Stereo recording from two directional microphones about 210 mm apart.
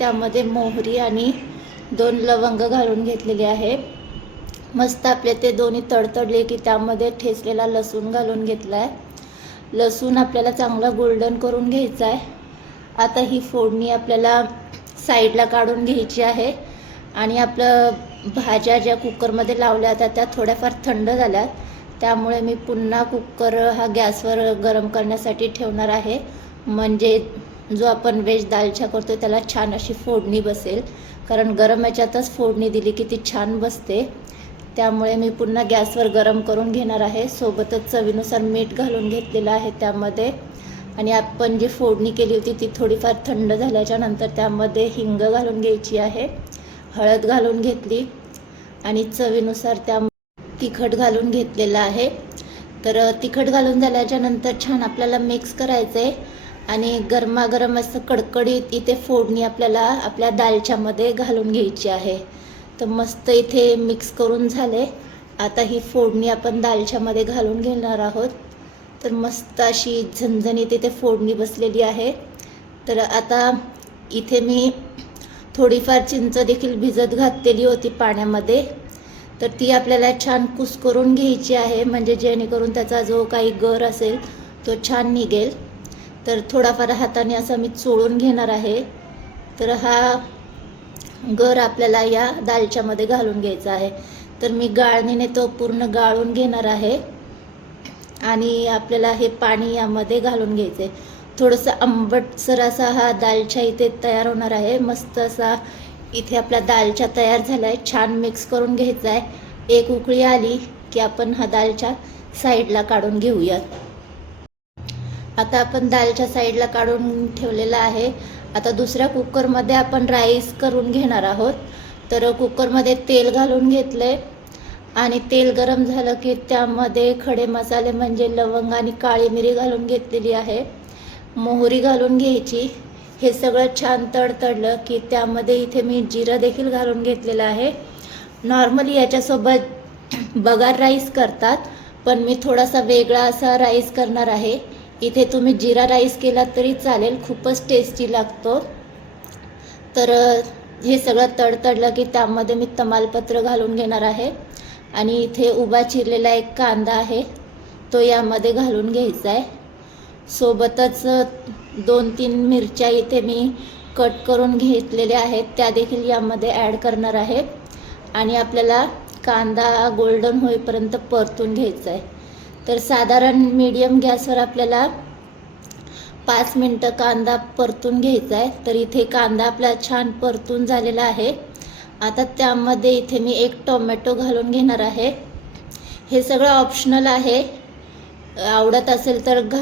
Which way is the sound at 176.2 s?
20° right (ahead or behind).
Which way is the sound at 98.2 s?
25° right (ahead or behind).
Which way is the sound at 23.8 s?
20° right (ahead or behind).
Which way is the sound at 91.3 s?
25° right (ahead or behind).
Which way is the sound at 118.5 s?
20° right (ahead or behind).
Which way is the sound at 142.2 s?
20° right (ahead or behind).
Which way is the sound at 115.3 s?
20° right (ahead or behind).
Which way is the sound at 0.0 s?
20° right (ahead or behind).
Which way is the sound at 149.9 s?
20° right (ahead or behind).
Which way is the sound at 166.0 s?
20° right (ahead or behind).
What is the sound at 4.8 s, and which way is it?
A woman's voice, 20° right (ahead or behind).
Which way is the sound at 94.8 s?
25° right (ahead or behind).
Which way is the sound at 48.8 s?
20° right (ahead or behind).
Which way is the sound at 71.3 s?
20° right (ahead or behind).